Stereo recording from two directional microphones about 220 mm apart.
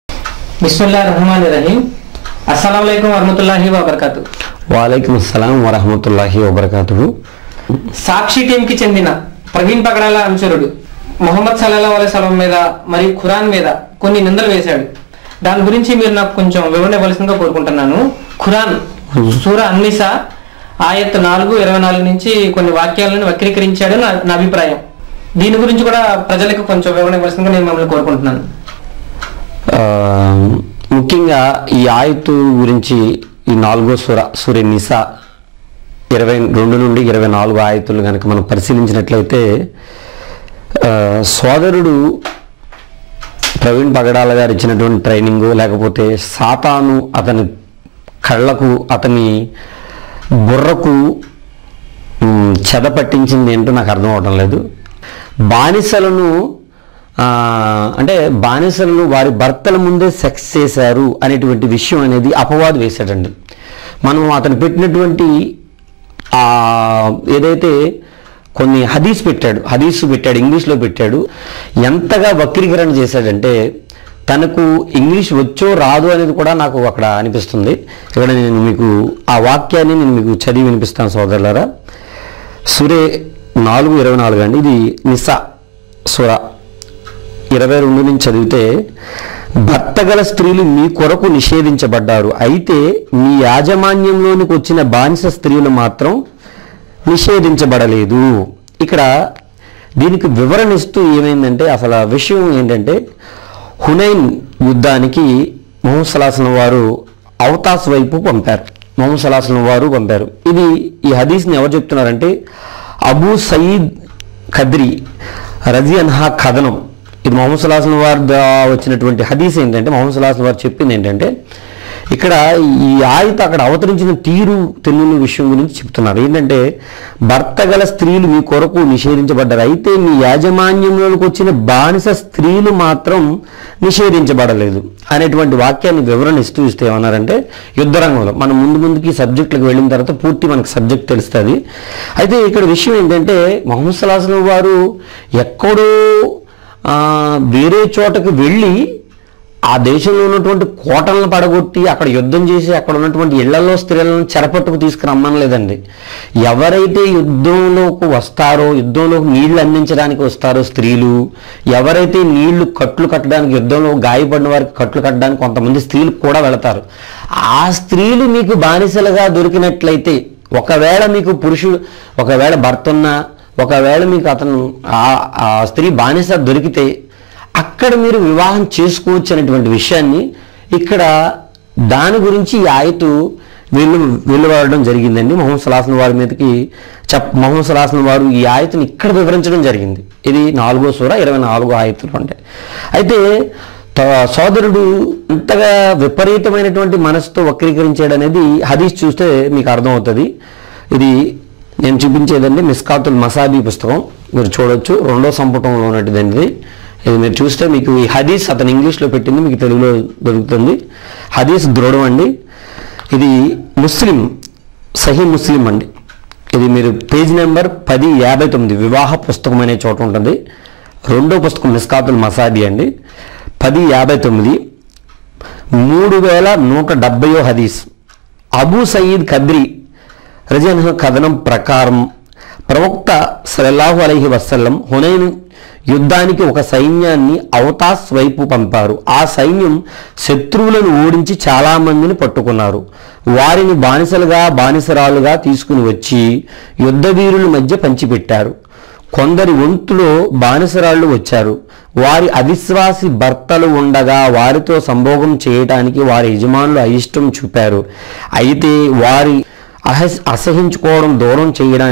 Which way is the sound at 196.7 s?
25° right (ahead or behind).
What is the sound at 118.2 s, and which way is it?
Speech, 25° right (ahead or behind).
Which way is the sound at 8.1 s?
15° right (ahead or behind).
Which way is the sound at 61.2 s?
15° right (ahead or behind).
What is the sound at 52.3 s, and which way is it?
Speech, 25° right (ahead or behind).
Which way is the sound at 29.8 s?
25° right (ahead or behind).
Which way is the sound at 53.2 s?
10° right (ahead or behind).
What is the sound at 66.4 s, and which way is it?
Speech, 20° right (ahead or behind).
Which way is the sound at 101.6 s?
25° right (ahead or behind).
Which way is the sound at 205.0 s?
25° right (ahead or behind).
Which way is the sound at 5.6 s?
30° right (ahead or behind).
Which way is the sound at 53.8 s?
25° right (ahead or behind).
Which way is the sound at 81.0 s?
25° right (ahead or behind).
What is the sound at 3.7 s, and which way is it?
Speech, 25° right (ahead or behind).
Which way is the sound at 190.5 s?
25° right (ahead or behind).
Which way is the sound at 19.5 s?
15° right (ahead or behind).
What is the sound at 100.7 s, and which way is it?
Speech, 10° right (ahead or behind).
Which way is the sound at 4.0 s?
15° right (ahead or behind).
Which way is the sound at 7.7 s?
30° right (ahead or behind).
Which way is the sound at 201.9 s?
10° right (ahead or behind).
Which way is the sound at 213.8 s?
10° right (ahead or behind).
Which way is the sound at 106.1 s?
25° right (ahead or behind).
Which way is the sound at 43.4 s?
20° right (ahead or behind).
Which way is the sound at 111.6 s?
20° right (ahead or behind).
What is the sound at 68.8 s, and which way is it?
Speech, 15° right (ahead or behind).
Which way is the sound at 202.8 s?
25° right (ahead or behind).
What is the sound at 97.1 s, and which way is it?
Speech, 10° right (ahead or behind).